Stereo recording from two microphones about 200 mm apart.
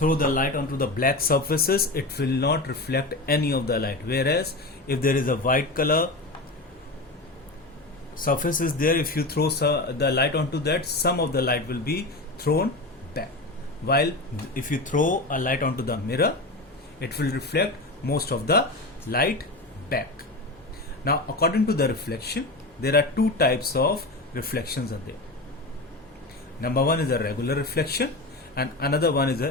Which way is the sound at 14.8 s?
40° left (ahead or behind).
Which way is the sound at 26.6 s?
50° left (ahead or behind).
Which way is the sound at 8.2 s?
40° left (ahead or behind).